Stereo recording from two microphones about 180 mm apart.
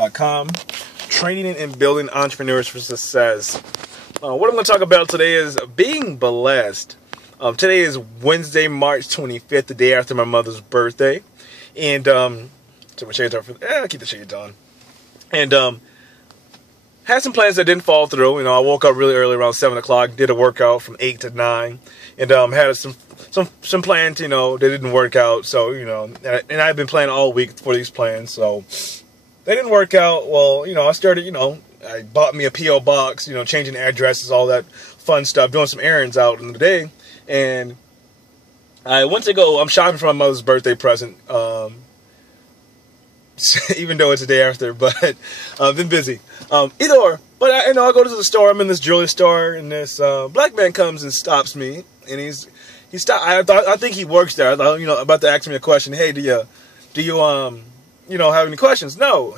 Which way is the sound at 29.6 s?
15° left (ahead or behind).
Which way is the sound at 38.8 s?
10° left (ahead or behind).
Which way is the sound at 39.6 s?
15° left (ahead or behind).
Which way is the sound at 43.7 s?
15° left (ahead or behind).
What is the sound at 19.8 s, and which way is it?
Speech, 10° left (ahead or behind).